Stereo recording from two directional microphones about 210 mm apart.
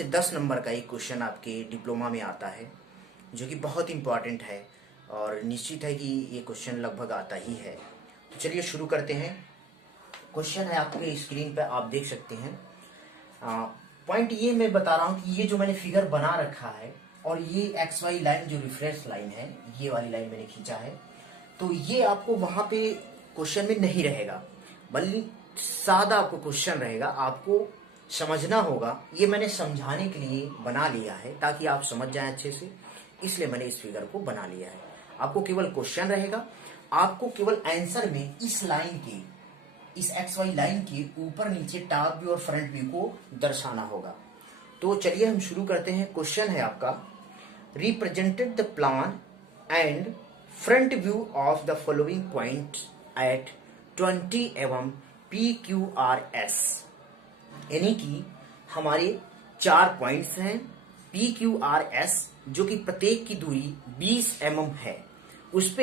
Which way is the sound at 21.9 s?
20° right (ahead or behind).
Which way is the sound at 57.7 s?
5° right (ahead or behind).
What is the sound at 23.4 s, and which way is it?
A man's voice, centre (ahead or behind).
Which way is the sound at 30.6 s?
10° right (ahead or behind).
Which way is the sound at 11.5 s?
10° right (ahead or behind).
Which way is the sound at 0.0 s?
Centre (ahead or behind).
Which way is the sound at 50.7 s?
5° right (ahead or behind).